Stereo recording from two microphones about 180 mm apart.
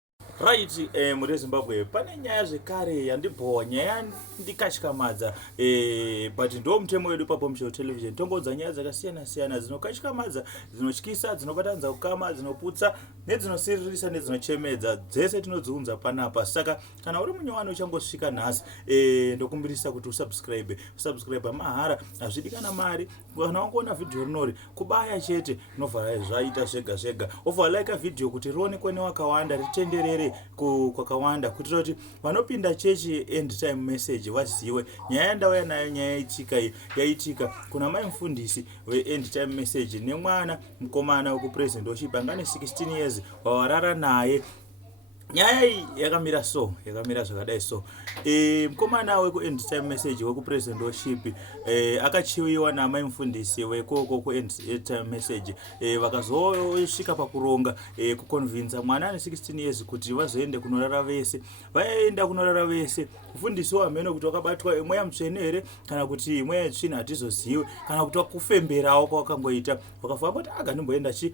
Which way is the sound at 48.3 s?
65° right (ahead or behind).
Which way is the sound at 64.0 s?
55° right (ahead or behind).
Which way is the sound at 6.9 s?
60° right (ahead or behind).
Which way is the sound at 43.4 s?
60° right (ahead or behind).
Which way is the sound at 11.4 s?
65° right (ahead or behind).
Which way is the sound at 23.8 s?
55° right (ahead or behind).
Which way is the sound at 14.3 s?
55° right (ahead or behind).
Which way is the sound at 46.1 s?
60° right (ahead or behind).